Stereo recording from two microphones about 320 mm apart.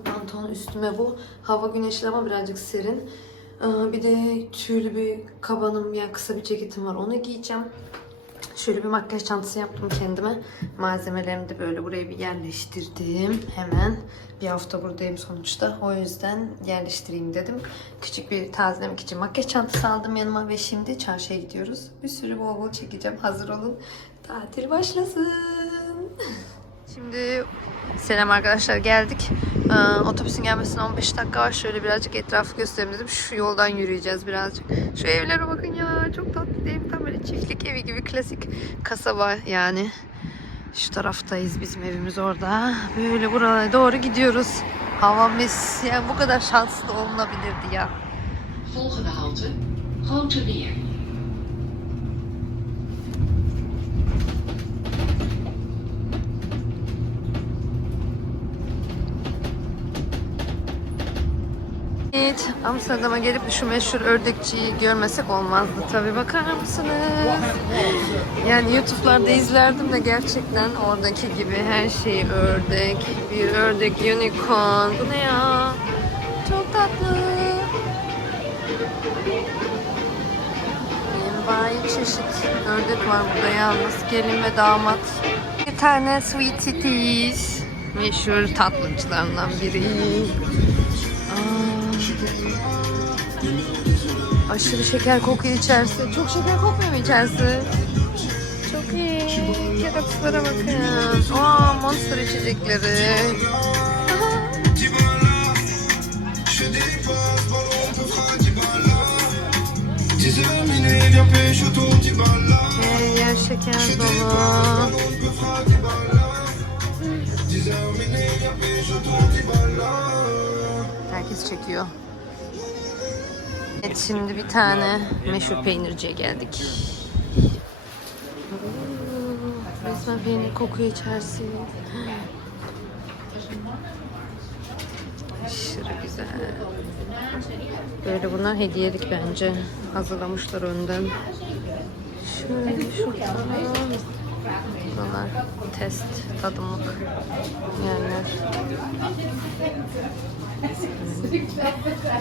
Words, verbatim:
Pantolon üstüme bu. Hava güneşli ama birazcık serin. Bir de tüylü bir kabanım ya kısa bir ceketim var. Onu giyeceğim. Şöyle bir makyaj çantası yaptım kendime. Malzemelerimi de böyle buraya bir yerleştirdim. Hemen bir hafta buradayım sonuçta. O yüzden yerleştireyim dedim. Küçük bir tazelemek için makyaj çantası aldım yanıma ve şimdi çarşıya gidiyoruz. Bir sürü bol bol çekeceğim. Hazır olun. Tatil başlasın. Şimdi selam arkadaşlar, geldik. Ee, otobüsün gelmesine on beş dakika var. Şöyle birazcık etrafı göstereyim dedim. Şu yoldan yürüyeceğiz birazcık. Şu evlere bakın ya. Çok tatlı değil mi? Tam böyle çiftlik evi gibi, klasik kasaba yani. Şu taraftayız. Bizim evimiz orada. Böyle buralara doğru gidiyoruz. Hava mis. Yani bu kadar şanslı olunabilirdi ya. Evet, Amsterdam'a gelip şu meşhur ördekçiyi görmesek olmazdı tabii, bakar mısınız? Yani YouTube'larda izlerdim de gerçekten oradaki gibi her şey ördek, bir ördek unicorn. Bu ne ya? Çok tatlı. Bayağı çeşit ördek var burada yalnız, gelin ve damat. Bir tane Sweet Cities, meşhur tatlıcılarından biri. Aşırı şeker kokuyor içerisi. Çok şeker kokmuyor mu içerisi? Çok iyi. Yaratıslara bakın. Aa, Monster içecekleri. Her yer şeker dolu. Herkes çekiyor. Evet, şimdi bir tane meşhur peynirciye geldik. Resmen peynir kokuyor içerisi. Aşırı güzel. Böyle bunlar hediyelik bence. Hazırlamışlar önden. Şöyle şurada. Buralar test, tadımlık yerler.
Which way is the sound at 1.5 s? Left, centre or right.
Centre.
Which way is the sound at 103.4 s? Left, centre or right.
Left.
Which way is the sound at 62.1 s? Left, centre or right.
Centre.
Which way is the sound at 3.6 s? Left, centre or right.
Centre.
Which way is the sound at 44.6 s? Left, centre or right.
Left.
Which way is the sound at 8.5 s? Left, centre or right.
Centre.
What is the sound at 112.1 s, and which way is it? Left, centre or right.
Music, right.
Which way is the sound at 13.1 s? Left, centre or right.
Centre.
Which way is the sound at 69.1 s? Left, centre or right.
Centre.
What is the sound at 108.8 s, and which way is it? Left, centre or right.
Music, left.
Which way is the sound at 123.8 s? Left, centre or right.
Centre.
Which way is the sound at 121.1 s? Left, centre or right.
Centre.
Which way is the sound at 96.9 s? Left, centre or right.
Centre.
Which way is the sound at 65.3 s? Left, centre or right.
Centre.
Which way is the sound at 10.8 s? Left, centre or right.
Centre.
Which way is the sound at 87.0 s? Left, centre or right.
Centre.